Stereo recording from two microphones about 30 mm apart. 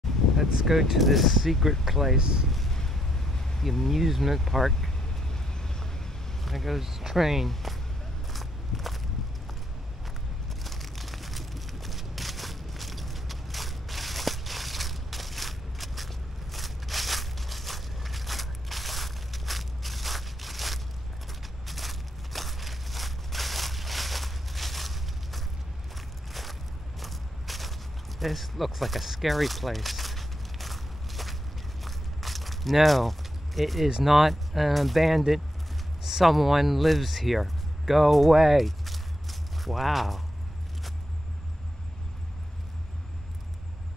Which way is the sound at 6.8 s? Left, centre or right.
Centre.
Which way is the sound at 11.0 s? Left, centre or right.
Centre.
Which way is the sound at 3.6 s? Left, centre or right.
Centre.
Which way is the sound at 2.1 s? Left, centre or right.
Right.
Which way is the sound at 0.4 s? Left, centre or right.
Centre.